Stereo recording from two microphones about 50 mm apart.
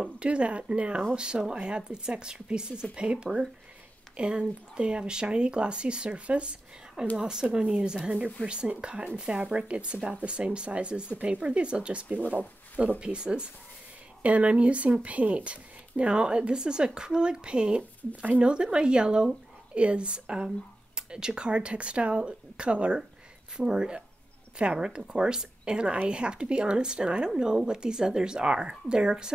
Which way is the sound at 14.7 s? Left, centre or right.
Right.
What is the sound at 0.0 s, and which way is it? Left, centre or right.
Speech, right.